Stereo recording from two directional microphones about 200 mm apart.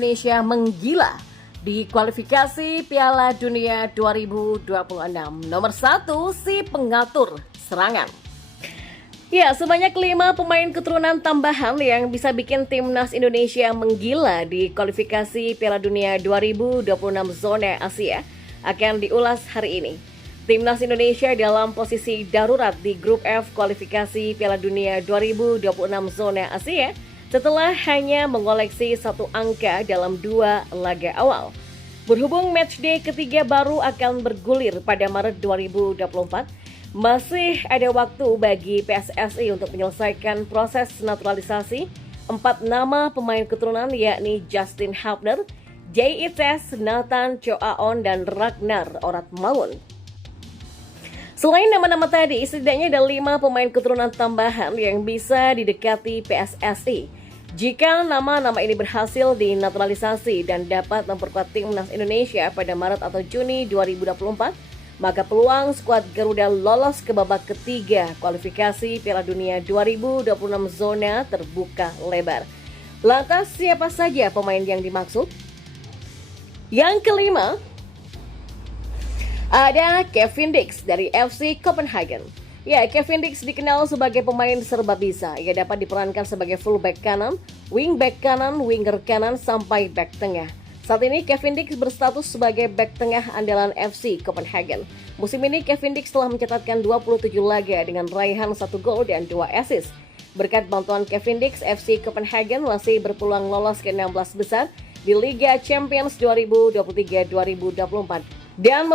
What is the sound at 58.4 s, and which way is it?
A woman's voice, 15° left (ahead or behind).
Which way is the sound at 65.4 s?
15° left (ahead or behind).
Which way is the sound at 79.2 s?
20° left (ahead or behind).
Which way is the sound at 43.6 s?
5° left (ahead or behind).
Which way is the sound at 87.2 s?
15° left (ahead or behind).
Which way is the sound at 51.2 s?
10° left (ahead or behind).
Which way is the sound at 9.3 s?
Centre (ahead or behind).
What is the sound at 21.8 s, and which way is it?
A woman's voice, centre (ahead or behind).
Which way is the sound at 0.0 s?
20° left (ahead or behind).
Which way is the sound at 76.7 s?
10° left (ahead or behind).